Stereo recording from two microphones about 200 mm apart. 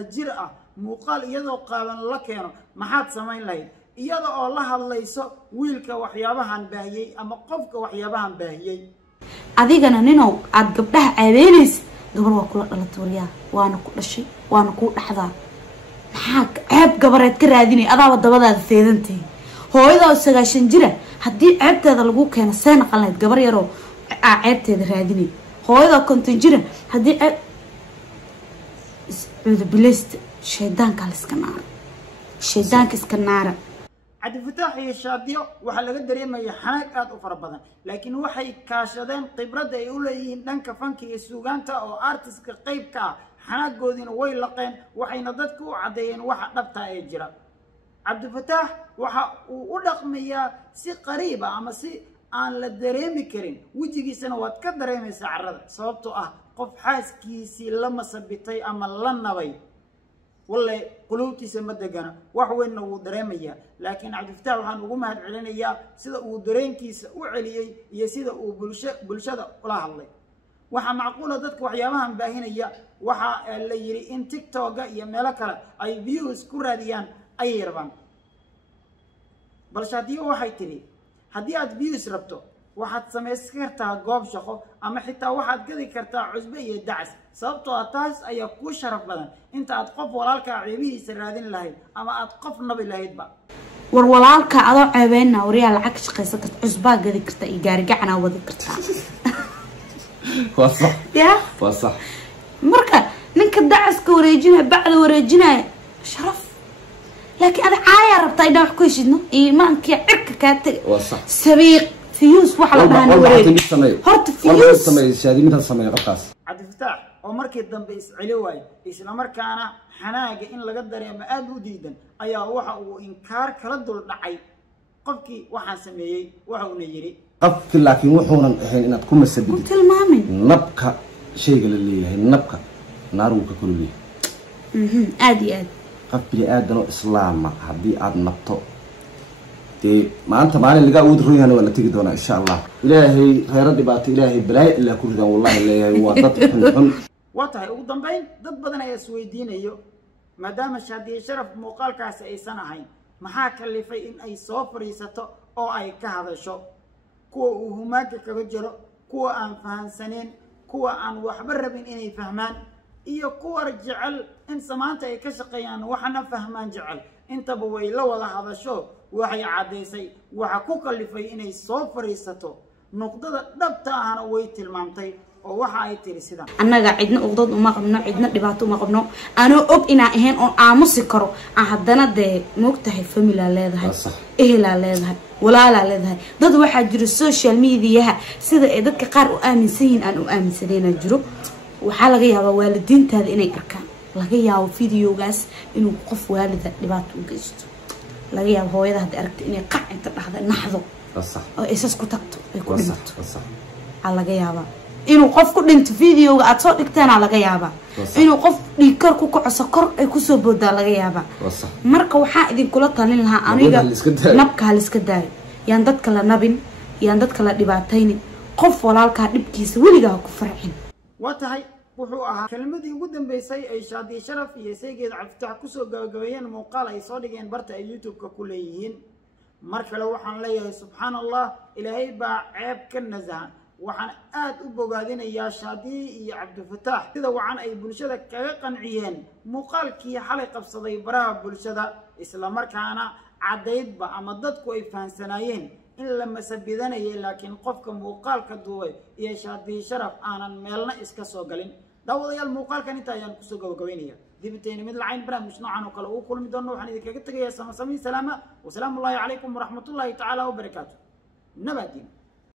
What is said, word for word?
جرأة مقال يدو قابل لكينو محاد سمين لين يدو الله الليسو ويلك وحيابهان باهيي أما قفك وحيابهان باهيي أذيقنا نينو عاد قبلها عيبينيس قبل وكل الطوريا وأنا كل شيء وأنا كل لحظة حاك عيب قبرت كراديني أضع الضباط الثيدنتي هو إذا استغاشن جرا هدي عيبت هذا اللي كان السنة قلت قبر يرو عيبت هذا راديني هو إذا كنت جرا هدي عيب بلست شيطان كالسكنار شيطان كالسكنار عاد فتاحي الشاديو وحلا قدر ما يحنك أد أفر بدن لكن وحي كاشدين قبرة يقولين دنك فنكي السوغانتا أو أرتس كقيب كا حنك جودين ويلقين وحي نضدكوا عدين وح نبتها يجرا عبد الفتاح وح ولقمية سي قريبة أما سي أن للدريمي كريم وجي سنوات كدريمي سعرض صوبته أه قف حاس كيسي لما سبتي أما لنبي والله قلوبتي سمدقنا وحو إنه دريمية لكن عبد الفتاح وحان وقومها العلانية سيدا ودرين كيس وعليي يا سيدا وبلشادة قلها الله وحا معقولة ذاتك وحيامها مباهينية وحا اللي يري إن تيك توقع يميلكرا أي فيوز كراديان أي ربان بلشاديو وحي تري هدي عاد فيوز ربطو waxaad sameys kartaa goob shaqo ama xitaa waxaad gadi kartaa cusbe iyo dacs sababtoo ah taas ayaa ku sharaf badan inta aad qof walaalka ciibihiisa raadin lahayd ama aad qof nabi lahaydba war walaalka adoo ceebeena wariya lacag shaqaysan karta cusba gadi karta iyo gaari gacana wadi karta waa sax ya waa sax marka ninka dacska wareejina bacda wareejina sharaf laakiin ada caaya rabtaa inaa wax ku heshidno iimaankii cirka ka tag waa sax sabiiq فيوز وحلا بهنا وريد هرت فيوز سمي شادي مثل سمي قصاص عبد الفتاح ومركي الدم بيس علوي إسلام مركانا حناجة إن لقدر يا مآد جديدا أيا وح وإنكار كردو الدعي قفكي وحن سميه وحو نيري قفك لكن وحونا الحين إن تكون مسبب قلت المامن نبكى شيء اللي هي نبكى ناروك كله اها عادي عادي قفلي آدنو إسلام هدي آد نبطو ما أنت معنا اللي قاعد يدرون هنا ولا تيجي دونا إن شاء الله إلهي خير دبات إلهي بلاي إلا كل ذا والله اللي هو ضد واتها وقدام بين ضد بدنا يا سويدين أيو ما دام الشهادة شرف مقال كاس أي سنة هاي ما حاك اللي في إن أي صفر يستو أو أي كهذا شو كوا وهماك كبجرو كوا أن فهم سنين كوا أن وحبر بين إني فهمان إيو كوا رجعل إن سمانت أي كشقيان وحنا فهمان جعل أنت بوي لو هذا شو waxay cadeysay waxa ku kalifay inay soo fariisato nuqdada dhabta ahna way tilmaamtay oo waxa ay tiri sida annaga cidna uqdad uma qabno cidna dhibaato uma qabno aanu og ina ahayn oo aamusi karo aan hadana de moogtahay family leedahay ehla leedahay walaala leedahay dad waxa jiro social media sida ay dadka qaar u aaminsan yihiin aan u aaminsanayna jiro waxa laga yaabaa waalidiintaada inay arkaan laga yaabo videogaas inuu qof waalida dhibaato u geysto laga yaabo hooyada hadda aragtay inay qac inta dhaxda naxdo صح oo isas ku tagto ay ku dhinto صح ala laga yaaba inuu qof ku dhinto videoga aad soo dhigtaan laga yaaba inuu qof dhiikar ku kaco kor ay ku soo boodaa laga yaaba marka waxa idin kula talin lahaa aniga nabka hal iska daay yaan dadka la nabin yaan dadka la dhibaataynin qof walaalka dhibkiisa weliga ku farxin watahay wuxuu ahaa kelmadii ugu dambeysay ay shaadi sharaf iyo seegeed Cabdifatax ku soo gabagabeeyeen muuqaal ay soo dhigeen barta ay YouTube-ka ku leeyihiin marka la waxaan leeyahay subhanallah ilaahay baa ceeb ka nazahan waxaan aad u bogaadinayaa shaadi iyo Cabdifatax sida wacan ay bulshada kaga qanciyeen muuqaalkii xalay qabsaday baraha bulshada isla markaana cadeydba ama dadku ay fahansanayeen in la masabidanayo laakiin qofka muuqaalka duubay iyo shaadi sharaf aanan meelna iska soo galin dawadayaal muuqaalkan inta ayaan ku soo gabagabeynaya dibiteena mid lacayn barnaamij noocan oo kale uu kulmi doono waxaan idinkaga tagayaa sama samiin salaama wa salaamu alaykum wa rahmatullahi ta'ala wa barakaatuh nabadin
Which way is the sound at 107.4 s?
Centre (ahead or behind).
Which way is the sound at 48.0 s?
10° left (ahead or behind).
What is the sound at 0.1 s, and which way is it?
A man's voice, 10° left (ahead or behind).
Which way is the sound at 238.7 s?
10° left (ahead or behind).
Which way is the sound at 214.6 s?
5° left (ahead or behind).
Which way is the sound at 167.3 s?
10° left (ahead or behind).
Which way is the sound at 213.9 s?
20° right (ahead or behind).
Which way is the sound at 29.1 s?
Centre (ahead or behind).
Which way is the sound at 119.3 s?
10° left (ahead or behind).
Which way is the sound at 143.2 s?
20° right (ahead or behind).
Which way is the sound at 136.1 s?
25° right (ahead or behind).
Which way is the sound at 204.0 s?
Centre (ahead or behind).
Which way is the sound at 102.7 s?
Centre (ahead or behind).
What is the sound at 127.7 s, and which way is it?
Speech, 20° right (ahead or behind).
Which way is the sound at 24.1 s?
Centre (ahead or behind).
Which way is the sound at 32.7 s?
Centre (ahead or behind).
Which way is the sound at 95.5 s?
Centre (ahead or behind).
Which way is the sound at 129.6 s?
5° left (ahead or behind).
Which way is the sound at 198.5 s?
Centre (ahead or behind).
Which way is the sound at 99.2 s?
Centre (ahead or behind).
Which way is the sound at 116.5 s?
10° left (ahead or behind).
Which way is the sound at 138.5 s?
20° right (ahead or behind).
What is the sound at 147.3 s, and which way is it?
A man's voice, 10° left (ahead or behind).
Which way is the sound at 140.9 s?
20° right (ahead or behind).